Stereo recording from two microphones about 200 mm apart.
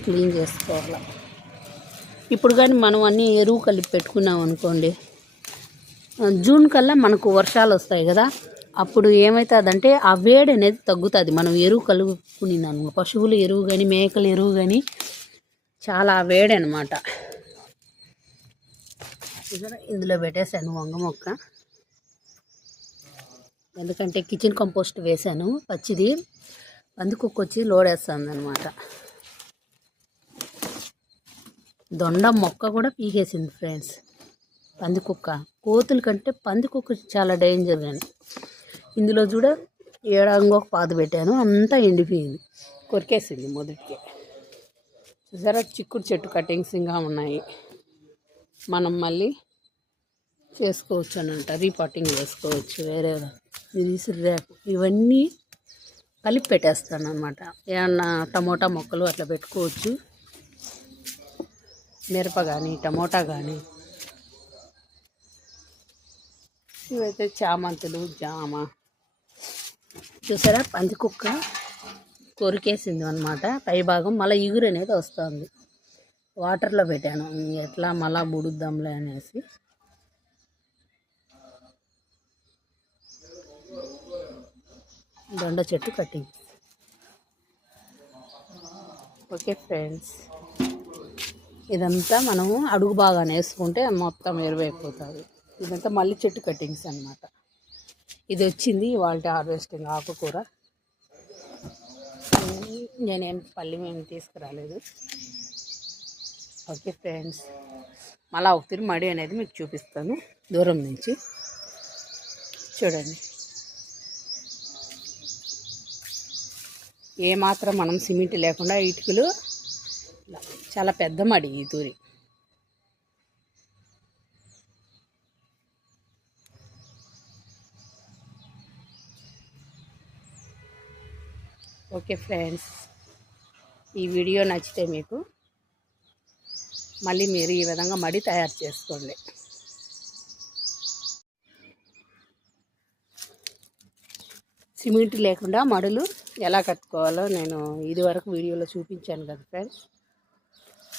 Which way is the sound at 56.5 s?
15° left (ahead or behind).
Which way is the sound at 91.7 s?
15° left (ahead or behind).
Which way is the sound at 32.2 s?
20° left (ahead or behind).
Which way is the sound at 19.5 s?
10° left (ahead or behind).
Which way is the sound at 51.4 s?
40° left (ahead or behind).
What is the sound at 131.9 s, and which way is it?
Speech, 10° left (ahead or behind).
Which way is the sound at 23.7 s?
20° left (ahead or behind).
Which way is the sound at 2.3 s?
25° left (ahead or behind).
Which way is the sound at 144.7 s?
10° left (ahead or behind).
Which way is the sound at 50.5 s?
15° left (ahead or behind).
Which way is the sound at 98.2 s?
40° left (ahead or behind).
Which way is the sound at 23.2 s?
Centre (ahead or behind).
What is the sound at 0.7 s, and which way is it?
Speech, 35° left (ahead or behind).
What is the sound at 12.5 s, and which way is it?
Speech, 40° left (ahead or behind).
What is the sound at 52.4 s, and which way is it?
Speech, 20° left (ahead or behind).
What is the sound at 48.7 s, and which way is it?
Speech, 25° left (ahead or behind).